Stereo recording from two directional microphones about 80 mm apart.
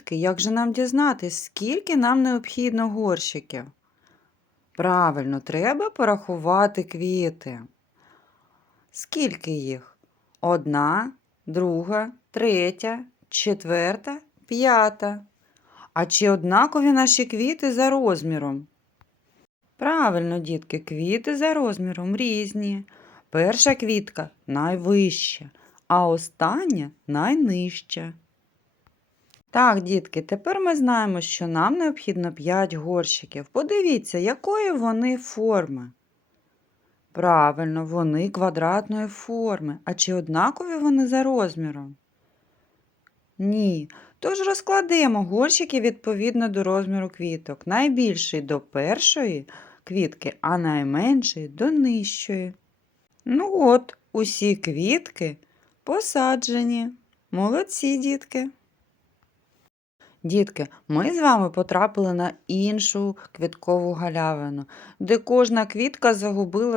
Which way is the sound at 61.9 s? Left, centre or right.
Centre.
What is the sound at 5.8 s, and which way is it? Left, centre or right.
Speech, left.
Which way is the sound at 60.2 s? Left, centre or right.
Left.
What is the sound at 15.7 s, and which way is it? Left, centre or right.
Speech, left.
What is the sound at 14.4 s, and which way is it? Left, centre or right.
Speech, left.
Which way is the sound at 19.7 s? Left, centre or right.
Centre.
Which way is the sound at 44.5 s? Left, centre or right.
Centre.